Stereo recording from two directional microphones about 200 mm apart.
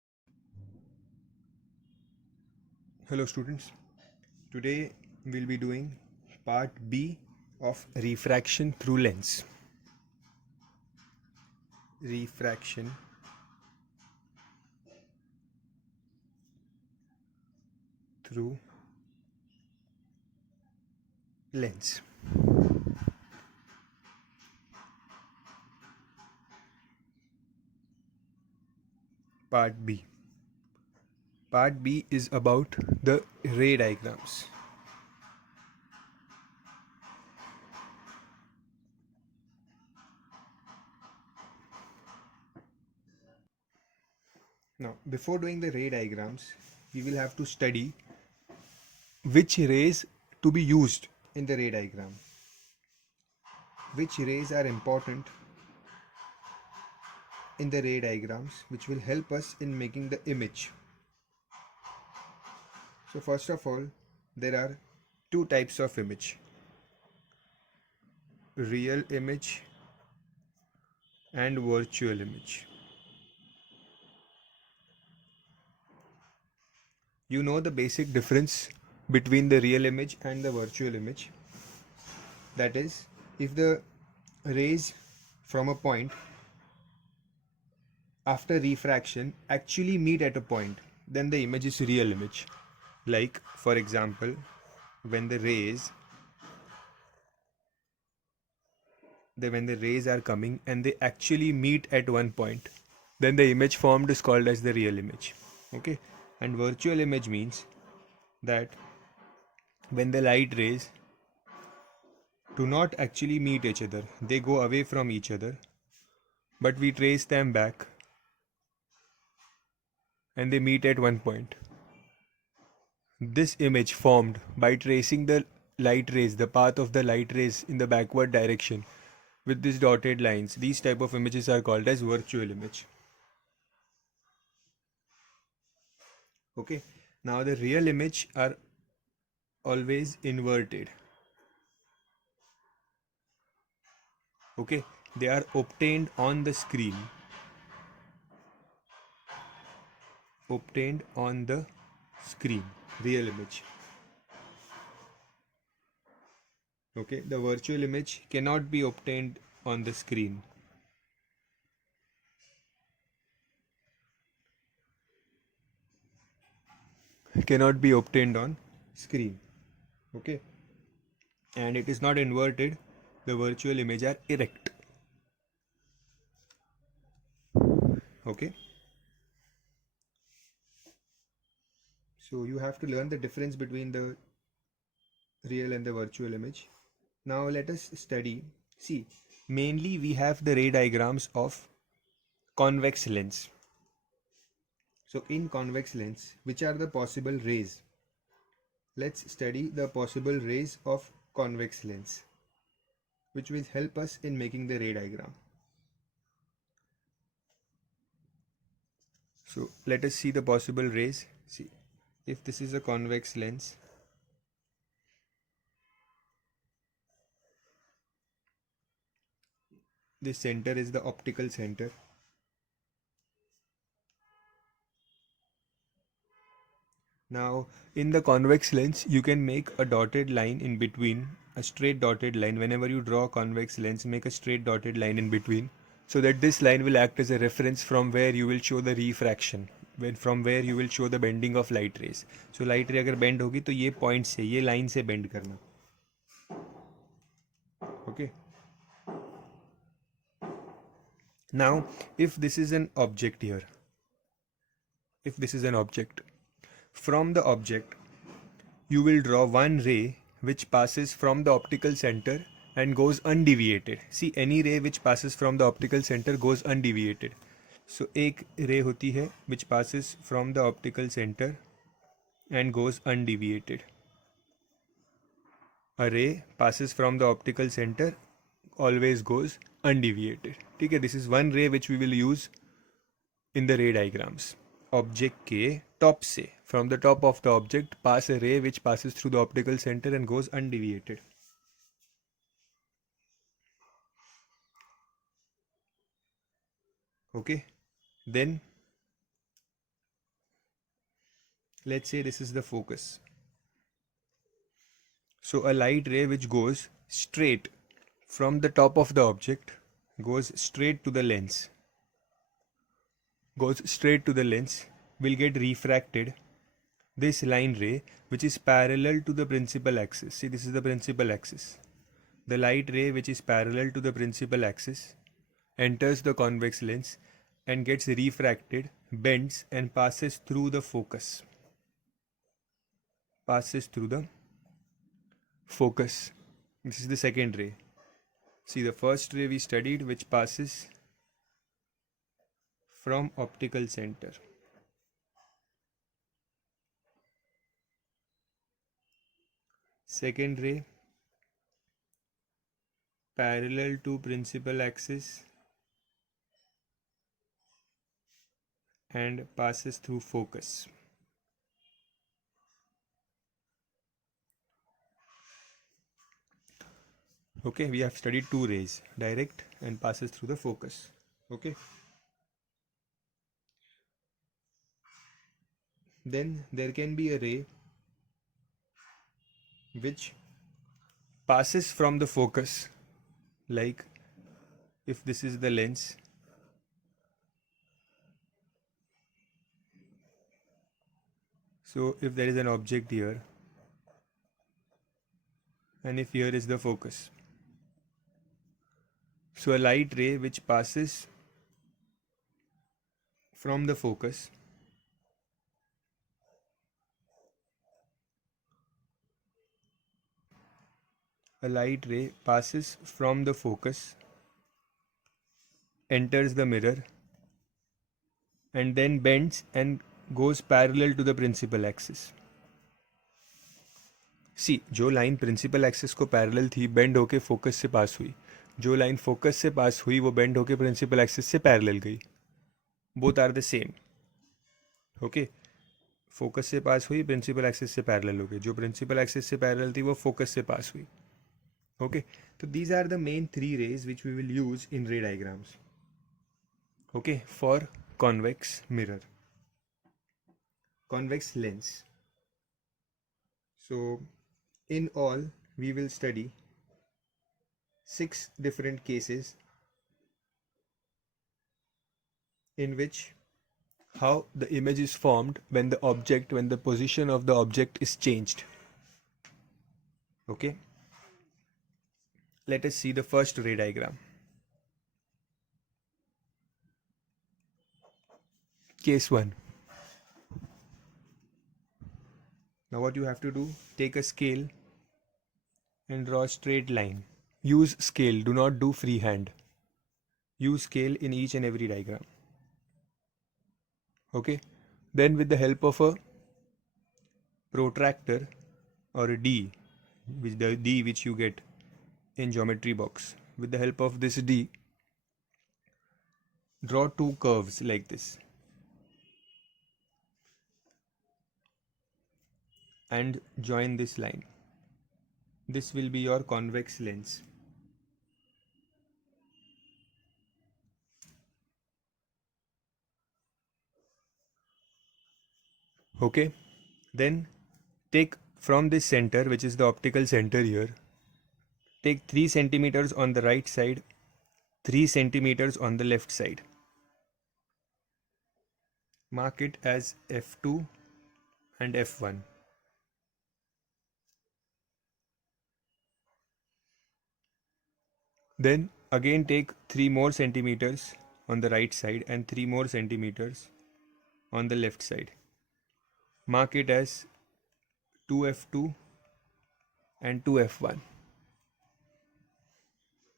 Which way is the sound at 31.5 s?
45° right (ahead or behind).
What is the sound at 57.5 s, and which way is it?
Speech, 30° right (ahead or behind).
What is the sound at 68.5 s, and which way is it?
Speech, 45° right (ahead or behind).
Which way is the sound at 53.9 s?
35° right (ahead or behind).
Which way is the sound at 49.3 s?
40° right (ahead or behind).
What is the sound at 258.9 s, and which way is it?
Speech, 40° right (ahead or behind).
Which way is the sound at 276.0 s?
45° right (ahead or behind).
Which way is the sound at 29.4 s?
40° right (ahead or behind).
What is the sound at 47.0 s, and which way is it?
Speech, 35° right (ahead or behind).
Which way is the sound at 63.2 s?
35° right (ahead or behind).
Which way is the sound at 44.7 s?
35° right (ahead or behind).